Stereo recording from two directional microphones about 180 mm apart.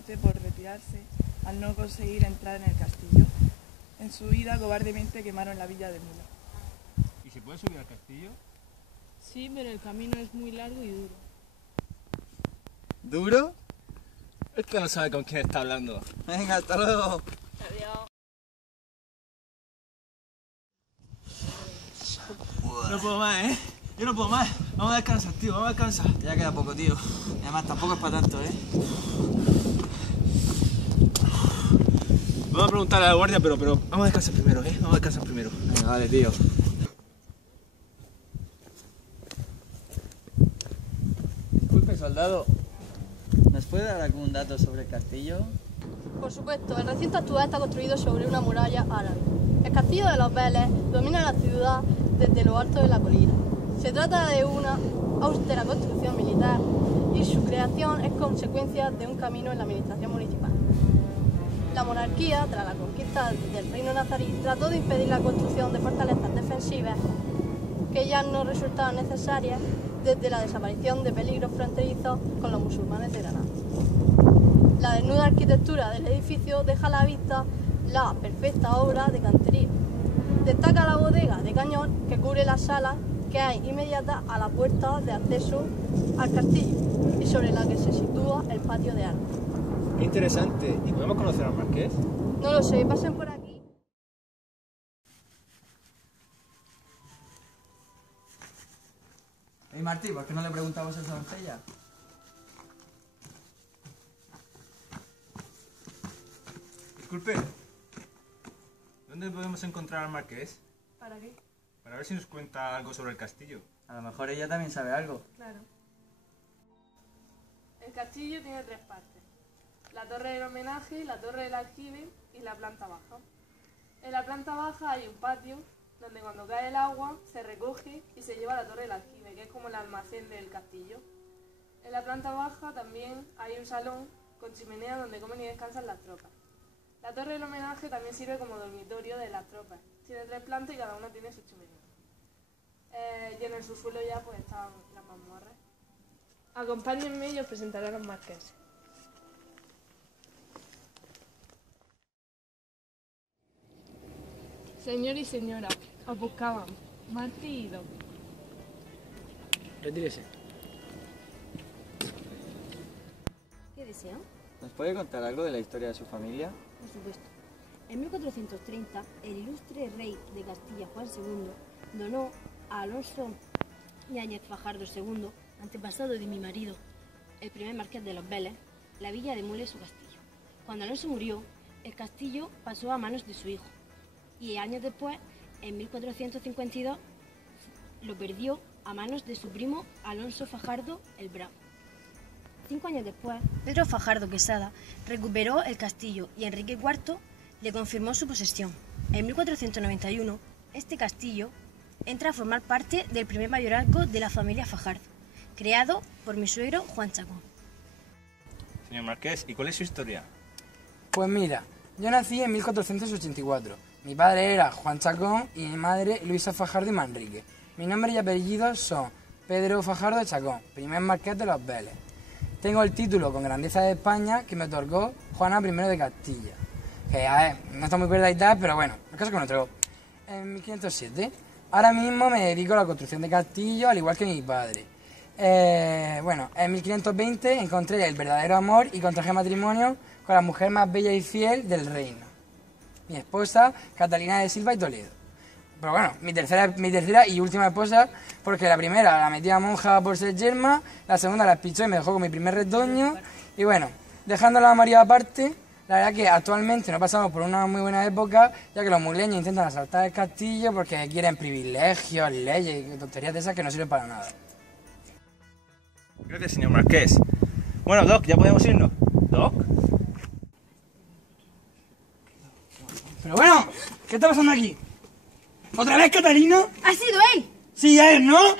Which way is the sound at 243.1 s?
15° left (ahead or behind).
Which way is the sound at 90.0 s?
10° left (ahead or behind).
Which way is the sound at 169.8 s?
10° left (ahead or behind).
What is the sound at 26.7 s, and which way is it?
Speech, 30° left (ahead or behind).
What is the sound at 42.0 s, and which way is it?
Speech, 15° left (ahead or behind).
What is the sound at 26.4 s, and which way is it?
Speech, 5° left (ahead or behind).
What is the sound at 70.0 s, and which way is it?
Speech, centre (ahead or behind).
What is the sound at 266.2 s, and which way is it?
Speech, 5° left (ahead or behind).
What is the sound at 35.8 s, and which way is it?
Speech, 20° left (ahead or behind).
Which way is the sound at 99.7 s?
15° left (ahead or behind).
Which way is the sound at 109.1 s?
5° left (ahead or behind).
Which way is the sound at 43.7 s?
15° left (ahead or behind).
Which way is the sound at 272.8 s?
25° right (ahead or behind).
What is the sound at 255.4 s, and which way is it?
A woman's voice, 20° left (ahead or behind).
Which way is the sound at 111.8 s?
Centre (ahead or behind).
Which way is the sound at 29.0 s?
30° left (ahead or behind).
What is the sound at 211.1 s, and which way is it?
A man's voice, 15° left (ahead or behind).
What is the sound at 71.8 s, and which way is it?
Speech, 5° right (ahead or behind).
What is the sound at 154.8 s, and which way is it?
Speech, 5° right (ahead or behind).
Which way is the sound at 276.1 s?
10° right (ahead or behind).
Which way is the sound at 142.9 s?
10° right (ahead or behind).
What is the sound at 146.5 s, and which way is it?
Speech, 10° right (ahead or behind).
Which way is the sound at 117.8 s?
10° right (ahead or behind).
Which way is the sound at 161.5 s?
15° right (ahead or behind).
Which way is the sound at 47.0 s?
5° right (ahead or behind).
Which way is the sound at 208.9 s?
15° right (ahead or behind).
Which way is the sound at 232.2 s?
15° left (ahead or behind).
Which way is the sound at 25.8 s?
25° left (ahead or behind).